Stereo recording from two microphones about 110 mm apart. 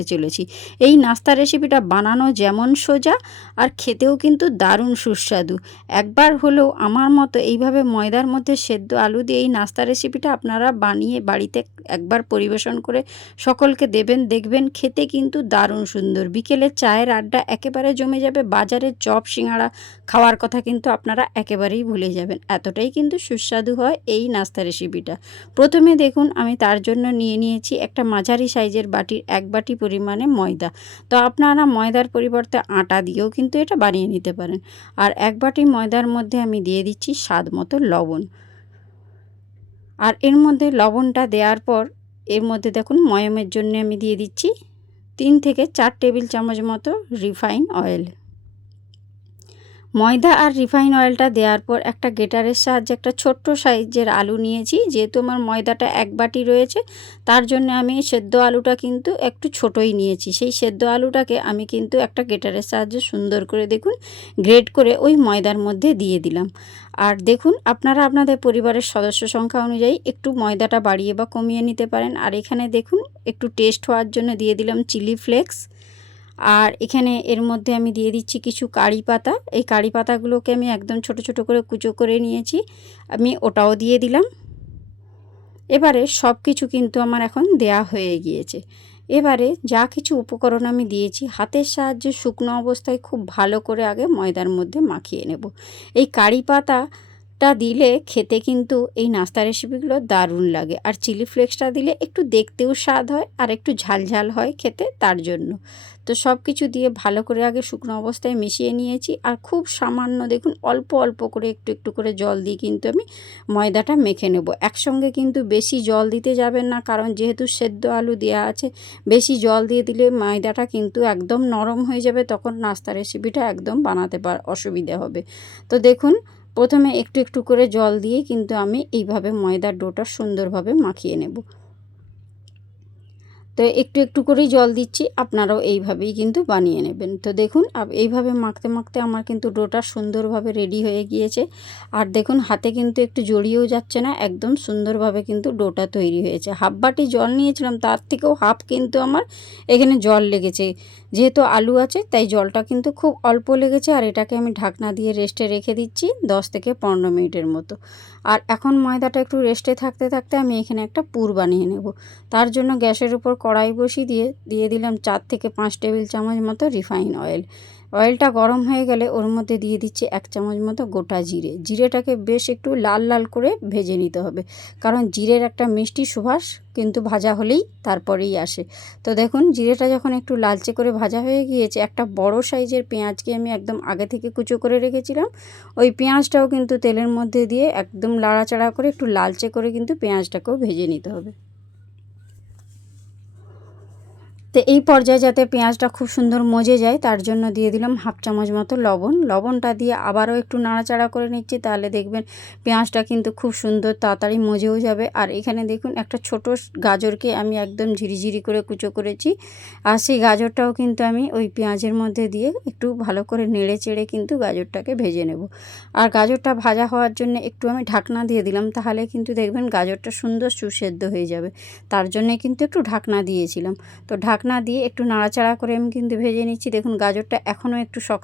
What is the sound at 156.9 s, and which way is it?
A woman's voice, 25° left (ahead or behind).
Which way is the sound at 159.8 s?
40° left (ahead or behind).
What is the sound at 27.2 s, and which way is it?
A woman's voice, 65° left (ahead or behind).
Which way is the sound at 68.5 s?
60° left (ahead or behind).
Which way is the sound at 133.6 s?
45° left (ahead or behind).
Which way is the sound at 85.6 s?
60° left (ahead or behind).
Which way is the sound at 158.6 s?
20° left (ahead or behind).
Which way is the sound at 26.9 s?
45° left (ahead or behind).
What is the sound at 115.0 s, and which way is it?
Speech, 40° left (ahead or behind).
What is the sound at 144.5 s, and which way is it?
A woman's voice, 40° left (ahead or behind).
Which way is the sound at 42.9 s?
50° left (ahead or behind).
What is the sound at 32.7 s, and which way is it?
A woman's voice, 75° left (ahead or behind).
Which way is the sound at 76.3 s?
90° left.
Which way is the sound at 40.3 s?
50° left (ahead or behind).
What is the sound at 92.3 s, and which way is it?
A woman's voice, 35° left (ahead or behind).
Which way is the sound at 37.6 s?
85° left.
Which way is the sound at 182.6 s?
35° left (ahead or behind).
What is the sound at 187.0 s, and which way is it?
Speech, 20° left (ahead or behind).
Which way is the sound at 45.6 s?
70° left (ahead or behind).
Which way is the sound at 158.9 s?
35° left (ahead or behind).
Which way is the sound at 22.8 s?
60° left (ahead or behind).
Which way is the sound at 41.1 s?
80° left.